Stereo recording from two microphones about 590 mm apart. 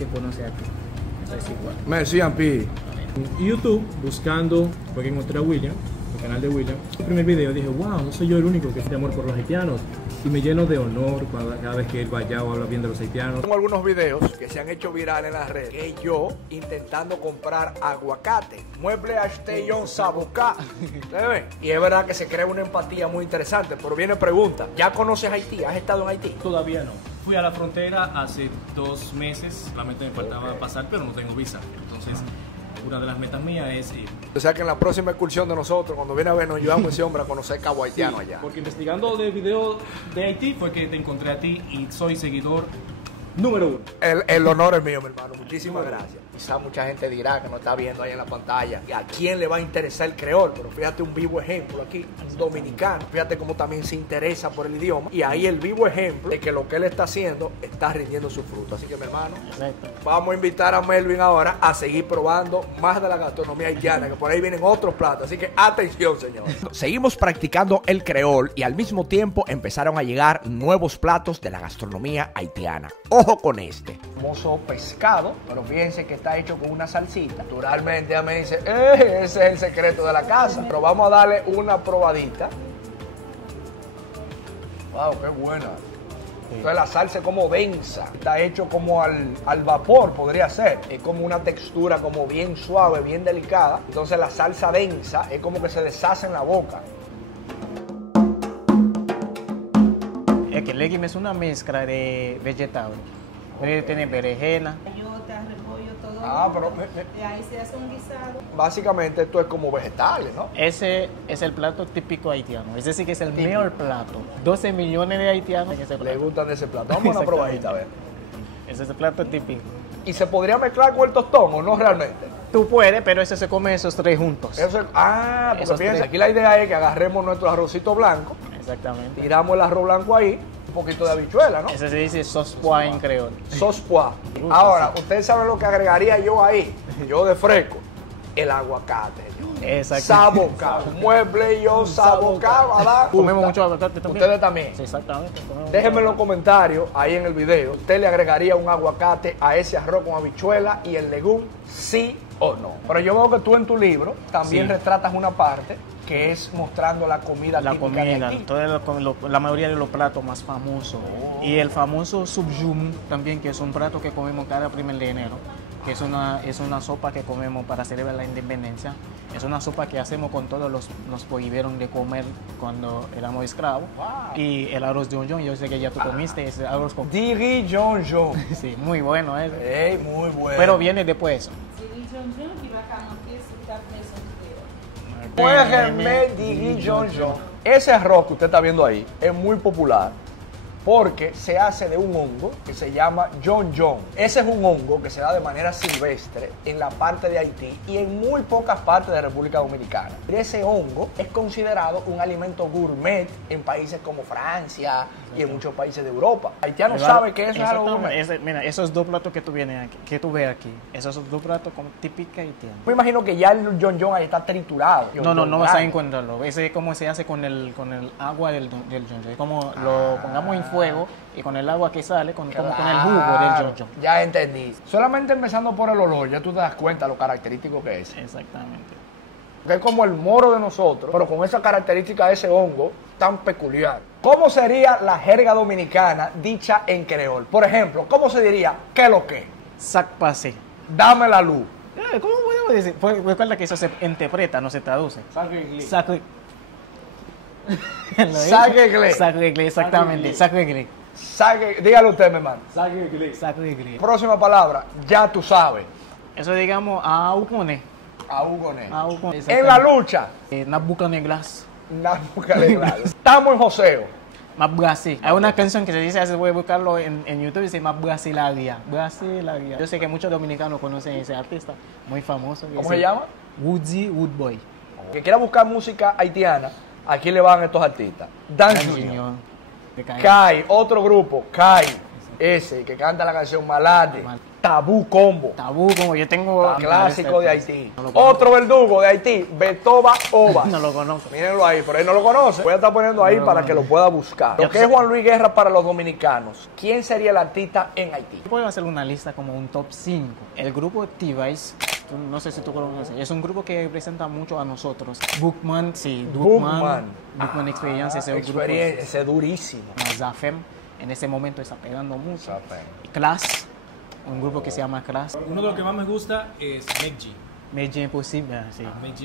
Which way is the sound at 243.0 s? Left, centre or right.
Right.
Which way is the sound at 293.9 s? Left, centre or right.
Left.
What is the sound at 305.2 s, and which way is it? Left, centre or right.
Speech, centre.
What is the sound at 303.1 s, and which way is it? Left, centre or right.
Speech, right.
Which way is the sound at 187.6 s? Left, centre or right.
Left.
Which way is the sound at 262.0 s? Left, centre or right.
Left.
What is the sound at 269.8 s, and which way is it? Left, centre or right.
Speech, right.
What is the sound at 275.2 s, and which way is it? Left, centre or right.
A man's voice, left.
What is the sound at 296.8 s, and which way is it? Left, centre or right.
Speech, left.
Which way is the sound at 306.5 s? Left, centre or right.
Left.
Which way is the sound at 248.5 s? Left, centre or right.
Left.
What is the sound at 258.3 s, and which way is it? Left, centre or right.
A man's voice, left.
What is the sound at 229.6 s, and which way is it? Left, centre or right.
A man's voice, left.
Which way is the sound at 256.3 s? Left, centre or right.
Right.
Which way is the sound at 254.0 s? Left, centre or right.
Left.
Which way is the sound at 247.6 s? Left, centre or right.
Right.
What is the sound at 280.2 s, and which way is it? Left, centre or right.
A man's voice, left.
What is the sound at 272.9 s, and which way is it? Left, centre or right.
A man's voice, left.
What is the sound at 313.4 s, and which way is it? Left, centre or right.
Speech, centre.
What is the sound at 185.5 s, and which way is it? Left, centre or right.
Speech, left.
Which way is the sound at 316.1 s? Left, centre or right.
Left.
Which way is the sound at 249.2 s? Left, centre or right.
Right.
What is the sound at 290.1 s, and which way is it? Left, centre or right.
Speech, centre.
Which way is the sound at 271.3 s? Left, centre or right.
Right.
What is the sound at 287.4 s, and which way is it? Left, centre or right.
A man's voice, left.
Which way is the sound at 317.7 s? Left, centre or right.
Right.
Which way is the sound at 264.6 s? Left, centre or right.
Right.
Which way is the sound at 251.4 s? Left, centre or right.
Left.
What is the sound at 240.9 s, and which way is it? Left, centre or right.
Speech, left.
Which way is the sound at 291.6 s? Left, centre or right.
Left.